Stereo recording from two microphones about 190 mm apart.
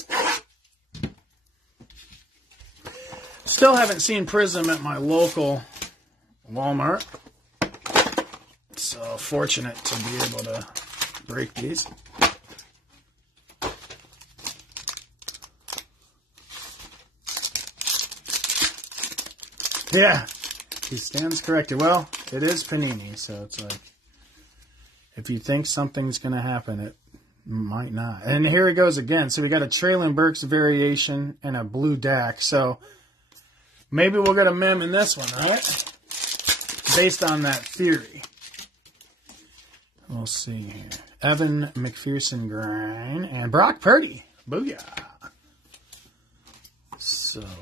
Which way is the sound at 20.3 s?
Centre (ahead or behind).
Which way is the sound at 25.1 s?
20° right (ahead or behind).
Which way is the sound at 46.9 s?
15° right (ahead or behind).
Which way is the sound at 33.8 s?
5° right (ahead or behind).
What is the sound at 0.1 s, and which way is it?
Dog, 15° right (ahead or behind).